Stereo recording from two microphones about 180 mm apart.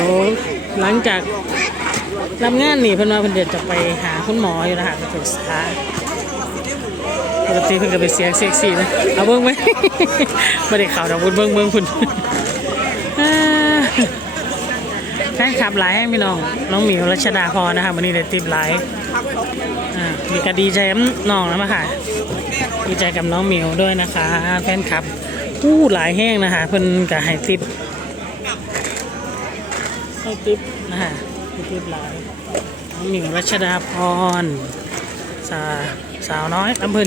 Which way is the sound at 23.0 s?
25° left (ahead or behind).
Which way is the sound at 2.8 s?
20° left (ahead or behind).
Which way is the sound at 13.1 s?
15° left (ahead or behind).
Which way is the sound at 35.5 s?
10° left (ahead or behind).